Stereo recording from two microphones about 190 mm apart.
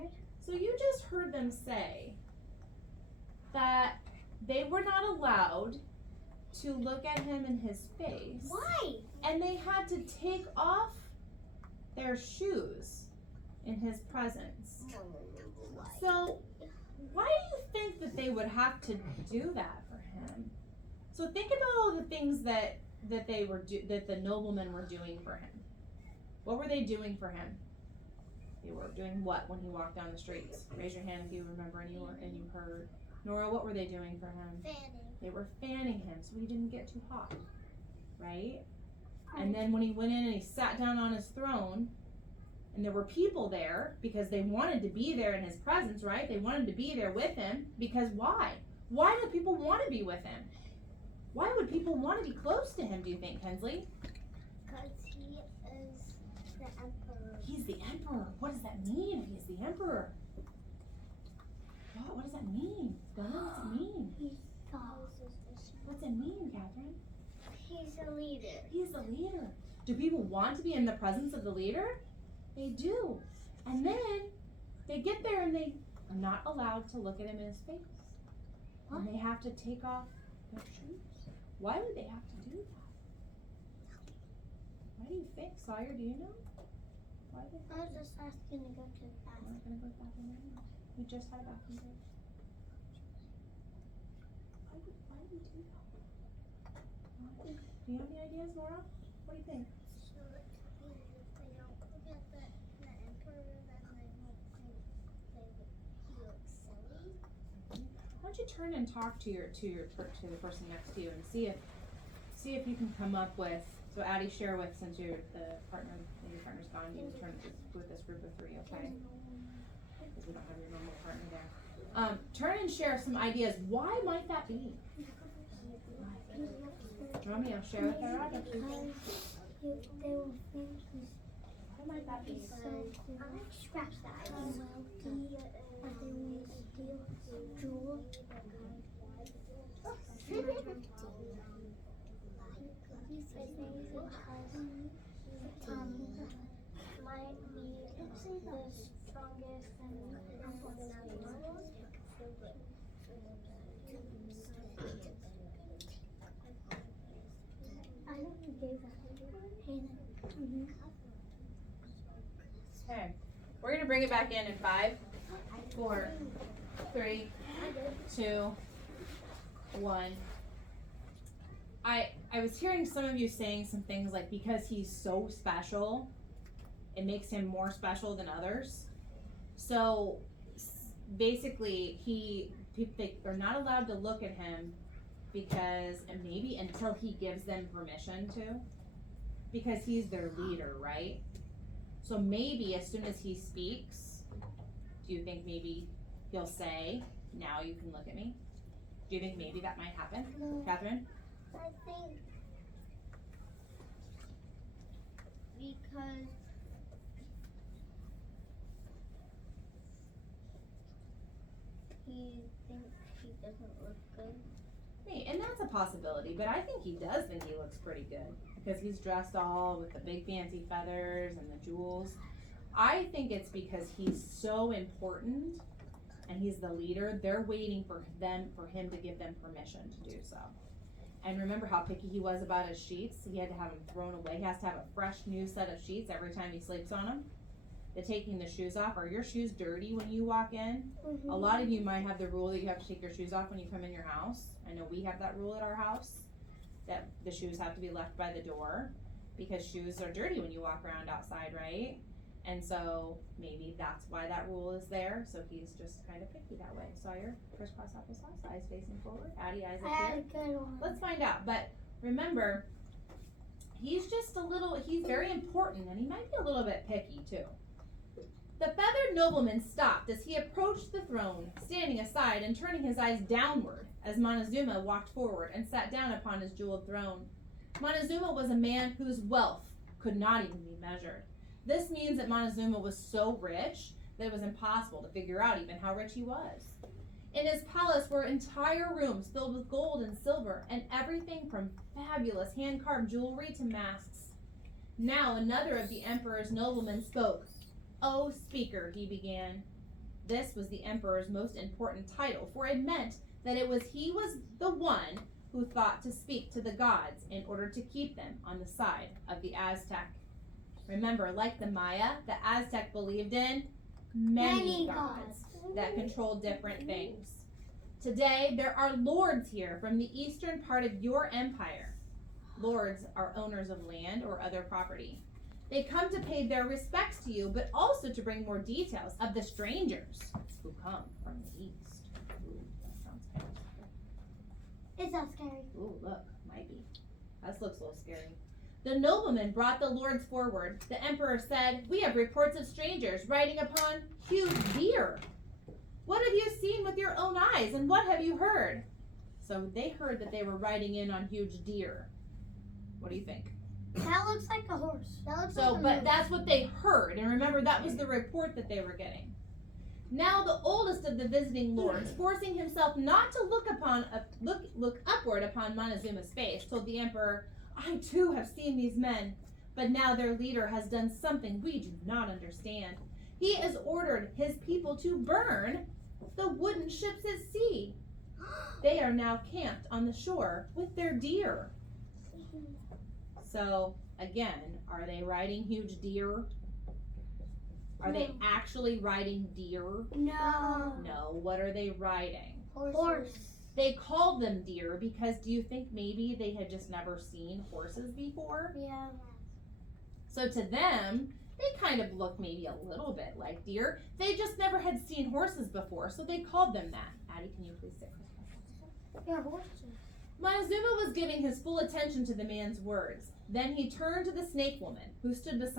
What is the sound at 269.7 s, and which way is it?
A woman's voice, 30° right (ahead or behind).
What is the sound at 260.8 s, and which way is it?
A woman's voice, 30° right (ahead or behind).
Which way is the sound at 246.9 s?
30° right (ahead or behind).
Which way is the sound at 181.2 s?
30° right (ahead or behind).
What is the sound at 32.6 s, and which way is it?
Speech, 35° right (ahead or behind).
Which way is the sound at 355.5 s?
30° right (ahead or behind).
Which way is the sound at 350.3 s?
30° right (ahead or behind).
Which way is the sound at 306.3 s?
30° right (ahead or behind).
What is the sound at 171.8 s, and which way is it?
A woman's voice, 30° right (ahead or behind).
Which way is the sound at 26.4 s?
30° right (ahead or behind).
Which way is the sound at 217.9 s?
35° right (ahead or behind).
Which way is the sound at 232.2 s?
30° right (ahead or behind).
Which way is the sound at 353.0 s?
35° right (ahead or behind).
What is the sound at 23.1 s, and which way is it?
Speech, 30° right (ahead or behind).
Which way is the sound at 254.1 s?
30° right (ahead or behind).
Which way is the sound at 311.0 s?
30° right (ahead or behind).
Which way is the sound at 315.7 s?
30° right (ahead or behind).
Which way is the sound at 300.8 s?
30° right (ahead or behind).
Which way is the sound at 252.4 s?
30° right (ahead or behind).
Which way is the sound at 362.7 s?
30° right (ahead or behind).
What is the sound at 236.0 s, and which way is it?
Speech, 30° right (ahead or behind).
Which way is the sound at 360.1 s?
30° right (ahead or behind).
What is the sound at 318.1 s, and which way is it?
A woman's voice, 30° right (ahead or behind).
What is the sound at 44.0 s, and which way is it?
A woman's voice, 30° right (ahead or behind).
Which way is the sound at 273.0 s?
30° right (ahead or behind).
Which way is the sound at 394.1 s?
35° right (ahead or behind).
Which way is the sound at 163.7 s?
5° left (ahead or behind).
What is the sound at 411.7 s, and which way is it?
A woman's voice, 30° right (ahead or behind).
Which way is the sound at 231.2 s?
30° right (ahead or behind).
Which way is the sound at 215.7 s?
30° right (ahead or behind).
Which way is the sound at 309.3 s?
30° right (ahead or behind).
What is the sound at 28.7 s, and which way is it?
Speech, 30° right (ahead or behind).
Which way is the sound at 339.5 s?
30° right (ahead or behind).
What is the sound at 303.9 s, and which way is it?
A woman's voice, 30° right (ahead or behind).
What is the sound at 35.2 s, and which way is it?
A woman's voice, 30° right (ahead or behind).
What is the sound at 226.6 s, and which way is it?
A woman's voice, 30° right (ahead or behind).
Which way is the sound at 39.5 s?
30° right (ahead or behind).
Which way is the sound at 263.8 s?
30° right (ahead or behind).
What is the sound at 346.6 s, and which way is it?
A woman's voice, 30° right (ahead or behind).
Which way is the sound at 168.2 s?
30° right (ahead or behind).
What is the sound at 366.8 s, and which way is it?
A woman's voice, 30° right (ahead or behind).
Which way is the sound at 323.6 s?
30° right (ahead or behind).